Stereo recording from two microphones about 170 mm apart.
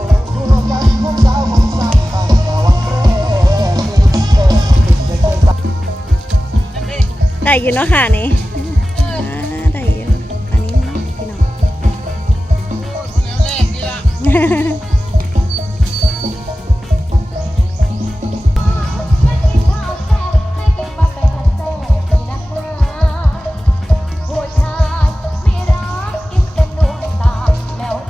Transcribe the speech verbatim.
ได้อยู่เนาะค่ะนี่ได้อยู่อันนี้เนาะพี่น้อง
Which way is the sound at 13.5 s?
5° left (ahead or behind).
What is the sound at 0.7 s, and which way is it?
Music, 20° right (ahead or behind).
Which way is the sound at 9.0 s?
10° left (ahead or behind).